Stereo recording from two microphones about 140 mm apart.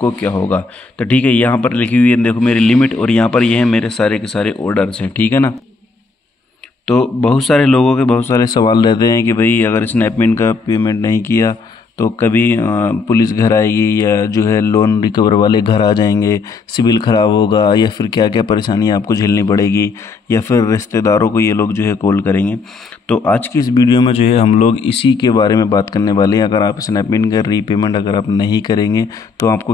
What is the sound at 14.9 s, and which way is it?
Speech, 30° left (ahead or behind).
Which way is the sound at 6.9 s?
5° left (ahead or behind).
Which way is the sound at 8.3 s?
30° left (ahead or behind).